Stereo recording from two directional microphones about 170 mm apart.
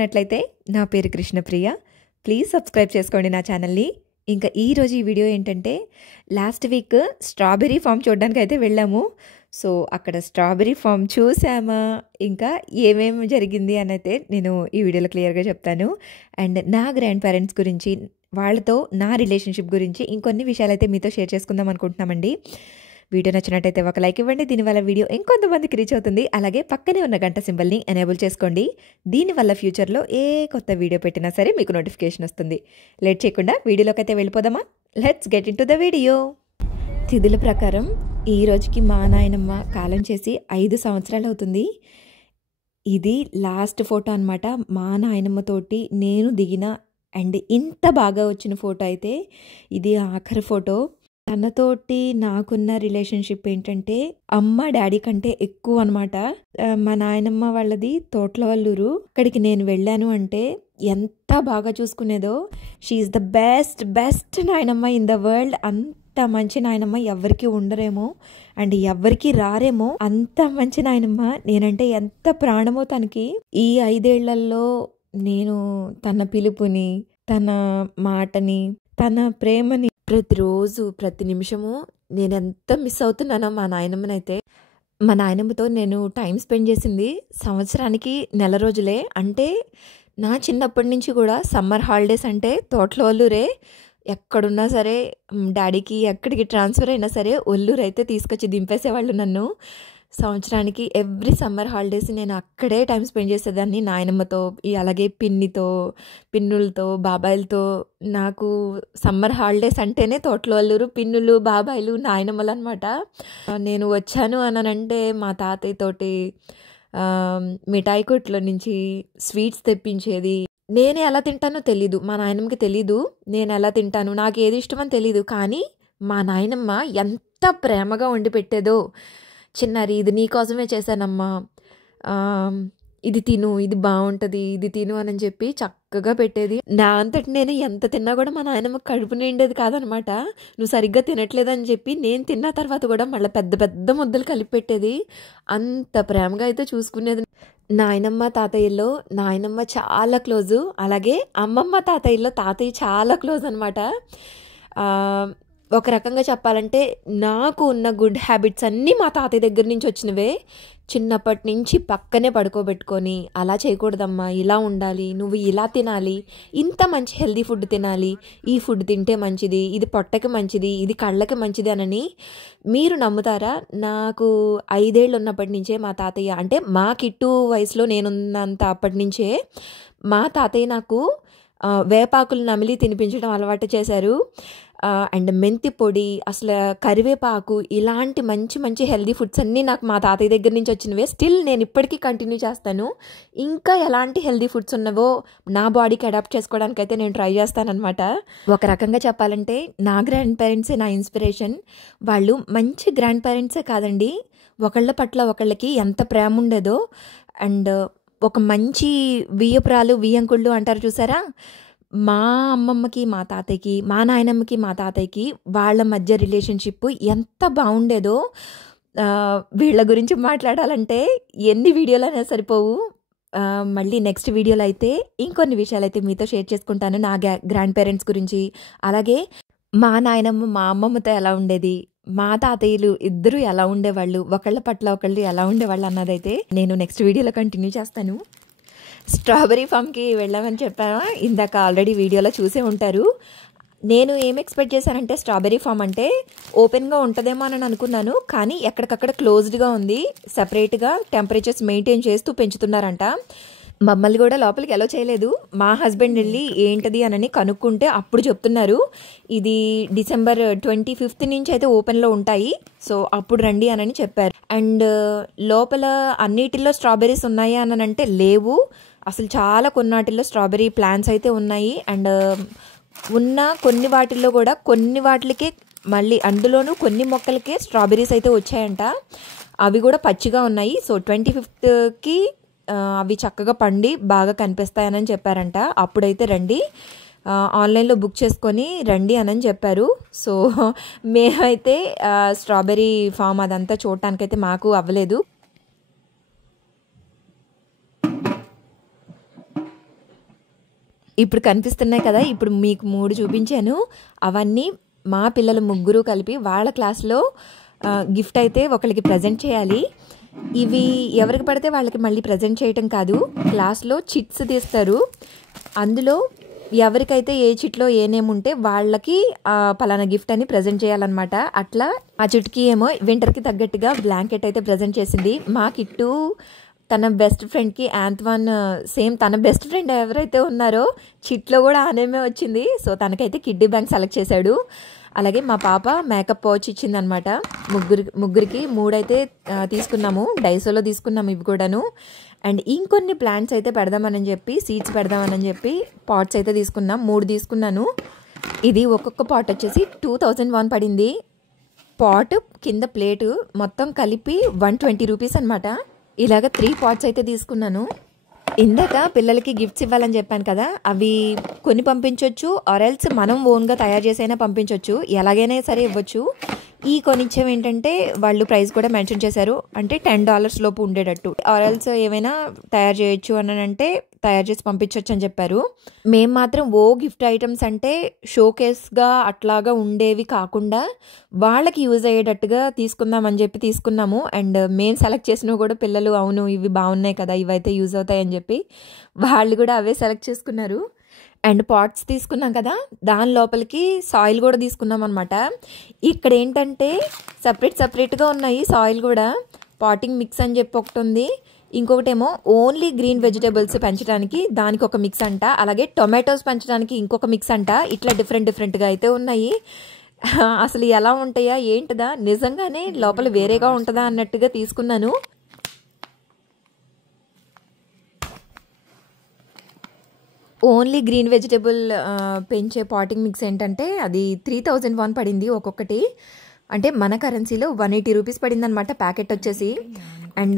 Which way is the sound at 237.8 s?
25° left (ahead or behind).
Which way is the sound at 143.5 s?
40° left (ahead or behind).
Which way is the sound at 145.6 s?
20° left (ahead or behind).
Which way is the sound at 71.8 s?
35° left (ahead or behind).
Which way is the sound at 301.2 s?
50° left (ahead or behind).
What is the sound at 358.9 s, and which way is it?
A woman's voice, 45° left (ahead or behind).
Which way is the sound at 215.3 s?
40° left (ahead or behind).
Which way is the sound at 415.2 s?
20° right (ahead or behind).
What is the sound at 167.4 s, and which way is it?
A woman's voice, 30° left (ahead or behind).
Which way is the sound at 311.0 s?
35° left (ahead or behind).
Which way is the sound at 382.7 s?
35° left (ahead or behind).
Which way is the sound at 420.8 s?
45° left (ahead or behind).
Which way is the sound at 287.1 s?
35° left (ahead or behind).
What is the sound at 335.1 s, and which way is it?
A woman's voice, 35° left (ahead or behind).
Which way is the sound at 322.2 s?
40° left (ahead or behind).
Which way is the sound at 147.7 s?
45° left (ahead or behind).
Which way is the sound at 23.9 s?
50° left (ahead or behind).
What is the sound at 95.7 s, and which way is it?
A woman's voice, 40° left (ahead or behind).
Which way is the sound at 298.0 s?
10° right (ahead or behind).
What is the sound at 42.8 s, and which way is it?
Speech, 35° left (ahead or behind).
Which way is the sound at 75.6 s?
20° left (ahead or behind).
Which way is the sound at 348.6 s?
45° left (ahead or behind).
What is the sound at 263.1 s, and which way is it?
A woman's voice, 40° left (ahead or behind).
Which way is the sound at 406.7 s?
35° left (ahead or behind).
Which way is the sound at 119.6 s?
35° left (ahead or behind).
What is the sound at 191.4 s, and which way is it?
A woman's voice, 35° left (ahead or behind).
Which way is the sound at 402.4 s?
35° left (ahead or behind).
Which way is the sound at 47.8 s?
35° left (ahead or behind).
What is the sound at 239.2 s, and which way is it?
Speech, 45° left (ahead or behind).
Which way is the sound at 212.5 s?
30° left (ahead or behind).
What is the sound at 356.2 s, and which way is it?
A woman's voice, 45° left (ahead or behind).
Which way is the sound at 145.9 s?
30° left (ahead or behind).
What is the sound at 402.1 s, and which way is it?
A woman's voice, 20° left (ahead or behind).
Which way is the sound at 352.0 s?
45° left (ahead or behind).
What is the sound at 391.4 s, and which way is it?
Speech, 45° left (ahead or behind).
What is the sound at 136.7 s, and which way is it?
A woman's voice, 45° left (ahead or behind).